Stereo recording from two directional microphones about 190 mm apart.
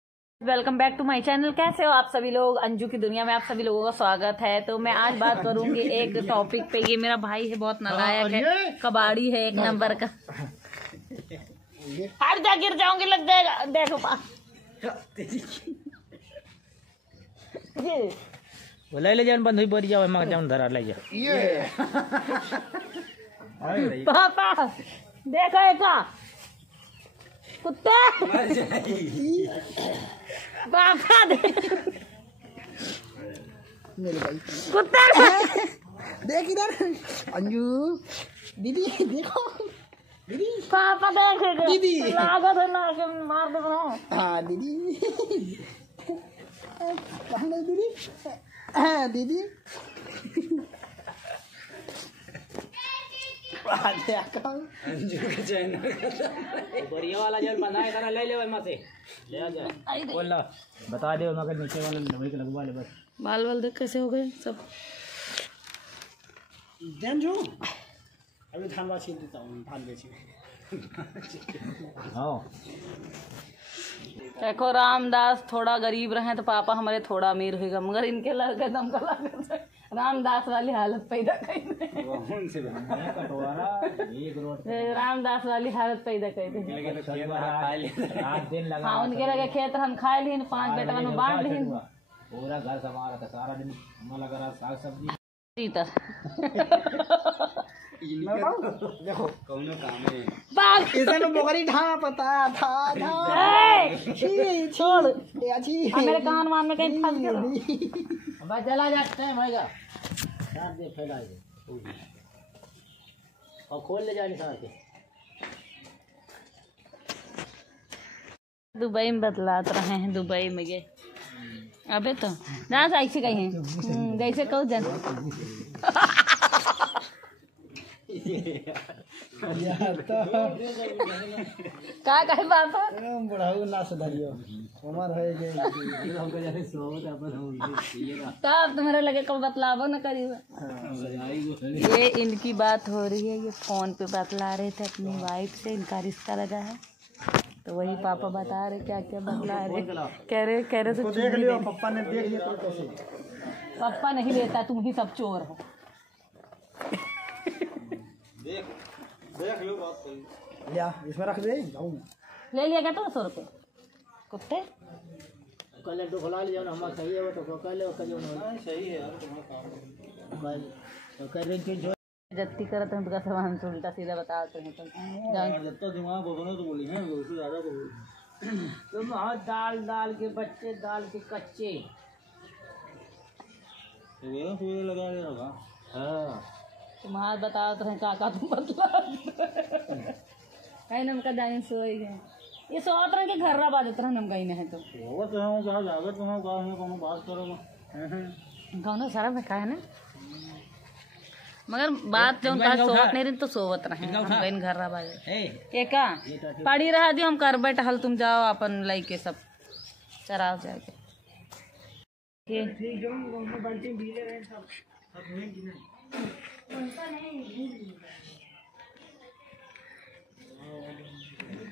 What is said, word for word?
Welcome back to my channel. कैसे हो आप सभी लोग? अंजू की दुनिया में आप सभी लोगों का स्वागत है। तो मैं आज बात करूंगी एक टॉपिक पे। ये मेरा भाई है, बहुत नालायक है, कबाड़ी है एक नंबर का। हट जा, गिर जाऊंगी, लग जाएगा। देखो ले ले जान बंद हुई बोरी जाओ मां जाऊं धरा ले जा। ये पापा देखो एका कुत्ता पापा दे मेरे भाई कुत्ता देख इधर अंजू दीदी देखो दीदी पापा देख दीदी लागत है ना के मार दे रहा हूं। हां दीदी कहां दीदी? हां दीदी अंजू के चैनल बढ़िया वाला जल बना है ना, ले ले वहां से ले आ जा। बोल बता दे वहां के नीचे वाले दवाई के लगवा ले बस। बाल बाल देख कैसे हो गए सब। देन जो अभी धान वाची देता हूं, धान बेची। हां देखो रामदास थोड़ा गरीब रहे तो पापा हमारे थोड़ा अमीर होगा, मगर इनके लगे दम का लगे रामदास वाली हालत पैदा कर दे। रामदास वाली हालत पैदा कर दे। हाँ उनके लगे खेत हम खाए लीन, पांच बेटा में बांट लीन, पूरा घर संभाला था सारा दिन। लगा साग सब्जी देखो कौन काम है बाग ऐसा नो बकरी ढा पता था था छी छोड़ या छी मेरे कान मान में कहीं फंस गया। अब चला जाते हैं भाईगा साथ दे फैला दे और खोल ले जाने साथ के। दुबई में बतलात रहे हैं, दुबई में गए अबे तो ना ऐसे कहीं है जैसे कहो जन का कहे बात बढ़ाऊ ना सुधारियो उमर है जे हमको जाने सोच अपन हम तब तुम्हारे लगे कब बतलावो ना करियो। ये इनकी बात हो रही है, ये फोन पे बतला रहे थे अपनी वाइफ से, इनका रिश्ता लगा है तो वही पापा बता रहे क्या क्या बतला रहे। कह रहे कह रहे तो देख लियो पापा ने देख लिया तो कैसे? पापा नहीं लेता, तुम ही सब चोर हो। देख देख लो बात सही लिया इसमें रख दे जाऊं ले लिया क्या तो सौ रुपये कुत्ते कल दो खोला ले जाओ ना हमारा सही है वो तो कल ले कल ना सही है यार तुम्हारा काम कल तो कर रहे थे जो जत्ती करते हैं तो सामान उल्टा सीधा बताते हैं तो जब तो दिमाग बोलो तो बोली है उससे ज्यादा बोल तुम हाथ दाल दाल के बच्चे दाल के कच्चे ये पूरे लगा ले होगा। हां तुम हाथ बताओ तो काका तुम बतला कहीं नमका दाने सोई है ये सौ तरह के घर रहा बात तरह नम गई है तो वो तो हम कहा जागर तुम गांव में कोनो बात करो गांव सारा में का है ना, मगर बात जो उनका सोवत नहीं रही तो सोवत रहे हम गइन घर रहा बाजे ए का पड़ी रहा दियो हम करबे टहल तुम जाओ अपन लई के सब चराव जाके ठीक जो में बाल्टी भीले रहे सब सब नहीं गिने उनका नहीं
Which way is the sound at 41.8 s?
40° right (ahead or behind).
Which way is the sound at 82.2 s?
10° right (ahead or behind).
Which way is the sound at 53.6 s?
15° left (ahead or behind).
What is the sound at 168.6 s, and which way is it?
Speech, 30° left (ahead or behind).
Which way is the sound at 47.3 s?
40° right (ahead or behind).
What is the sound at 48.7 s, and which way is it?
Speech, 10° right (ahead or behind).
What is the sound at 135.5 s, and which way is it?
A woman's voice, 20° right (ahead or behind).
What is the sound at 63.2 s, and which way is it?
Speech, 15° left (ahead or behind).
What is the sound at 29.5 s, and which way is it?
Speech, 30° left (ahead or behind).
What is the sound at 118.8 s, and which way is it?
Speech, centre (ahead or behind).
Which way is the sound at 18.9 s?
65° left (ahead or behind).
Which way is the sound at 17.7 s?
15° left (ahead or behind).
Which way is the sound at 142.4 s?
15° left (ahead or behind).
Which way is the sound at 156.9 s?
10° right (ahead or behind).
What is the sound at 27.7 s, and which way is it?
A man's voice, 20° right (ahead or behind).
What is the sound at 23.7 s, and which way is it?
A woman's voice, 15° left (ahead or behind).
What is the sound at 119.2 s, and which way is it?
Speech, 10° left (ahead or behind).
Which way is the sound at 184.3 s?
35° left (ahead or behind).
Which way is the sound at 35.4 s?
15° left (ahead or behind).